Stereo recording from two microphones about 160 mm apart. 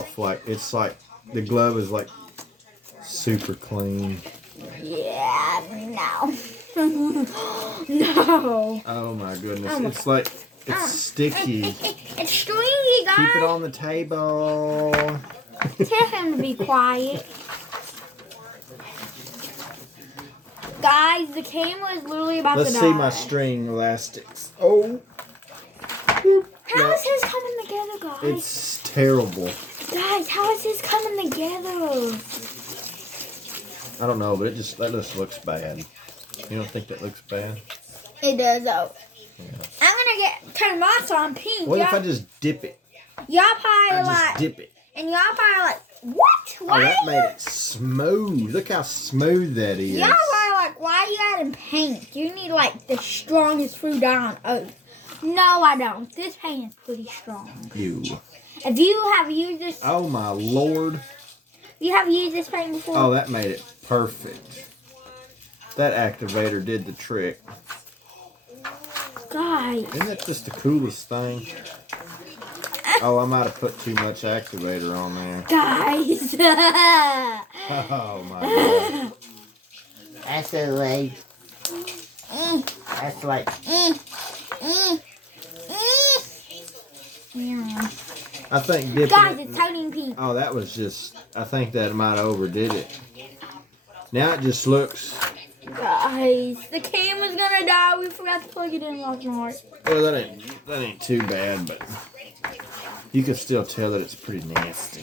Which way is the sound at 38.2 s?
15° right (ahead or behind).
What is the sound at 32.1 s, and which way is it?
Water, 15° right (ahead or behind).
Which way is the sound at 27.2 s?
10° right (ahead or behind).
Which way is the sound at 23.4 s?
25° right (ahead or behind).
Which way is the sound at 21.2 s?
10° right (ahead or behind).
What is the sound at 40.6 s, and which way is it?
Speech, 10° right (ahead or behind).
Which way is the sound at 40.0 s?
15° right (ahead or behind).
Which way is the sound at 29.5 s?
10° right (ahead or behind).